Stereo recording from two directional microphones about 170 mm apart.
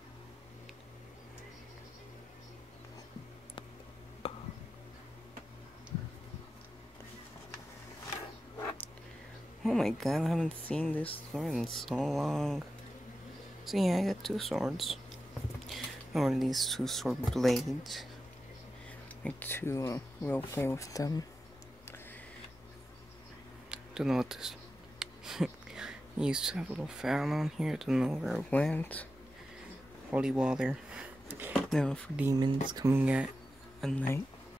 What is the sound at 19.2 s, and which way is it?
Speech, 10° left (ahead or behind).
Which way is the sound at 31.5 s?
5° left (ahead or behind).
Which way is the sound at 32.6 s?
25° right (ahead or behind).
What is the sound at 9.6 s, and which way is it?
Speech, centre (ahead or behind).